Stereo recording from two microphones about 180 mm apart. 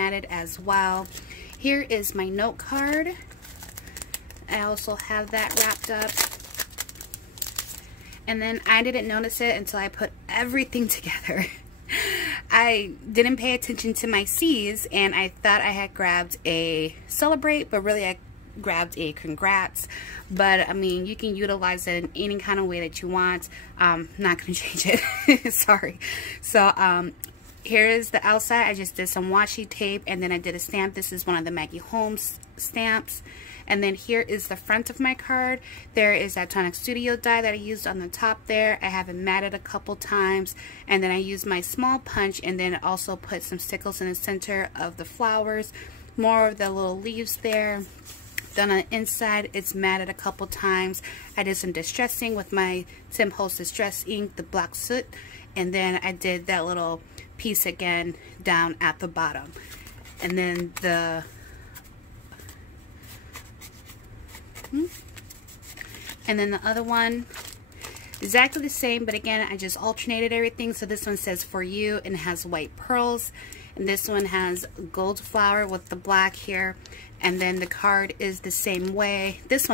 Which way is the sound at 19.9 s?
50° left (ahead or behind).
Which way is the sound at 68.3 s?
50° left (ahead or behind).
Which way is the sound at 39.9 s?
50° left (ahead or behind).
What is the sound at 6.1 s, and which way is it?
Crumpling, 15° left (ahead or behind).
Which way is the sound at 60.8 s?
55° left (ahead or behind).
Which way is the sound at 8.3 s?
55° left (ahead or behind).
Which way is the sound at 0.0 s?
50° left (ahead or behind).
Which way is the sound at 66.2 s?
55° left (ahead or behind).